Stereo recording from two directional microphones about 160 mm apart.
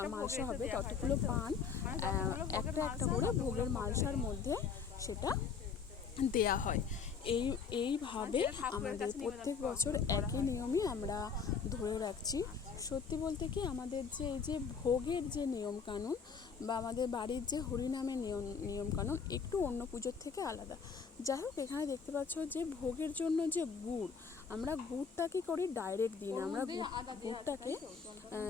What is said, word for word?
মালসা হবে ততগুলো পান একটা একটা করে ভোগের মালসার মধ্যে সেটা দেয়া হয়। এই এইভাবে আমাদের প্রত্যেক বছর একই নিয়মই আমরা ধরে রাখছি। সত্যি বলতে কি আমাদের যে এই যে ভোগের যে নিয়মকানুন বা আমাদের বাড়ির যে হরিনামের নিয়ম নিয়মকানুন একটু অন্য পুজোর থেকে আলাদা। যাই হোক, এখানে দেখতে পাচ্ছ যে ভোগের জন্য যে গুড়, আমরা গুড়টা কি করি ডাইরেক্ট দিই না, আমরা গুড়টাকে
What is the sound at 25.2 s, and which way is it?
Speech, 15° left (ahead or behind).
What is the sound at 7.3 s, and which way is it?
Speech, 30° left (ahead or behind).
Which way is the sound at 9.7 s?
20° left (ahead or behind).